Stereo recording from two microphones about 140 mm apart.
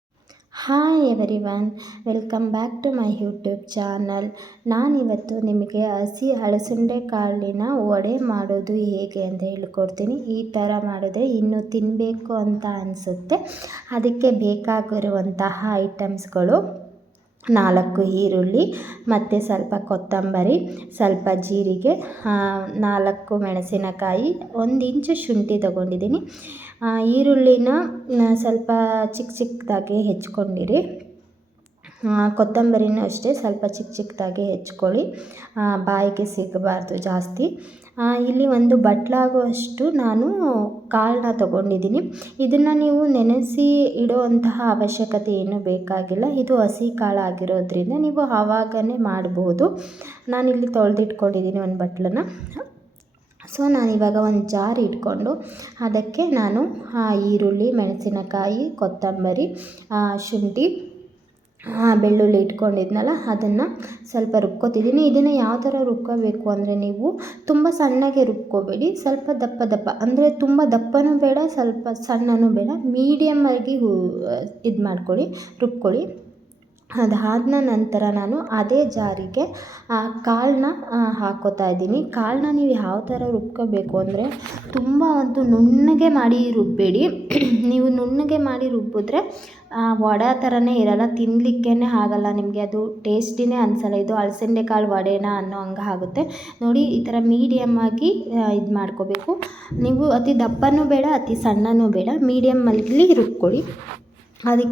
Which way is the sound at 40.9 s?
15° right (ahead or behind).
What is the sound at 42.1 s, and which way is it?
Speech, 15° right (ahead or behind).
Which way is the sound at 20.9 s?
15° right (ahead or behind).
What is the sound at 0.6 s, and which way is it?
A woman's voice, 30° right (ahead or behind).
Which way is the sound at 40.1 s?
5° right (ahead or behind).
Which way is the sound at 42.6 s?
15° right (ahead or behind).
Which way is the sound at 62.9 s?
25° right (ahead or behind).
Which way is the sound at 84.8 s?
10° right (ahead or behind).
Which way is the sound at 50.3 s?
15° right (ahead or behind).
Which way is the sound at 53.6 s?
20° right (ahead or behind).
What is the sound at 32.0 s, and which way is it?
A woman's voice, 10° right (ahead or behind).